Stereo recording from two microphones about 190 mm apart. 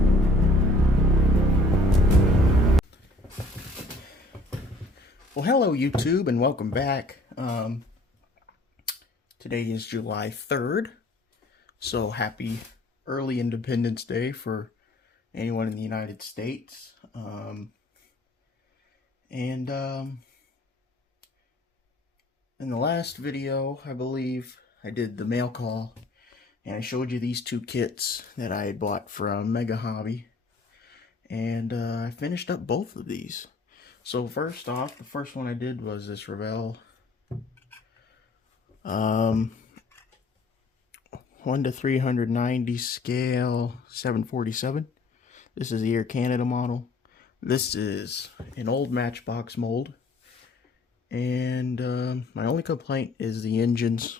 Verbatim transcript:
Well, hello YouTube and welcome back. Um, today is July third, so happy early Independence Day for anyone in the United States. Um, and um, in the last video, I believe, I did the mail call and I showed you these two kits that I had bought from Mega Hobby. And uh, I finished up both of these. So first off, the first one I did was this Revell um, one to three ninety scale seven forty-seven. This is the Air Canada model. This is an old Matchbox mold. And um, my only complaint is the engines.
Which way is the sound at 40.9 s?
50° left (ahead or behind).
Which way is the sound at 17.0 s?
60° left (ahead or behind).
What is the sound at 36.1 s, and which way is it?
Speech, 60° left (ahead or behind).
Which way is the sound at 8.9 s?
50° left (ahead or behind).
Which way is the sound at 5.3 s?
55° left (ahead or behind).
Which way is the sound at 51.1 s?
60° left (ahead or behind).